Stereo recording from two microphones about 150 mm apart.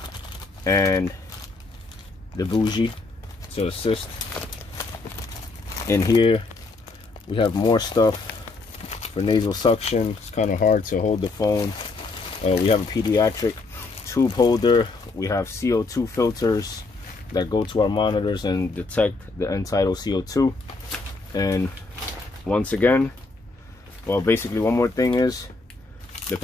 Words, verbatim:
and the bougie to assist. In here we have more stuff for nasal suction. It's kind of hard to hold the phone. Uh, we have a pediatric tube holder. We have C O two filters that go to our monitors and detect the end-tidal C O two. And once again, well, basically one more thing is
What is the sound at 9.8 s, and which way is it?
Speech, 45° left (ahead or behind).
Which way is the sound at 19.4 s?
20° left (ahead or behind).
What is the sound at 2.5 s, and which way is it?
Speech, 30° left (ahead or behind).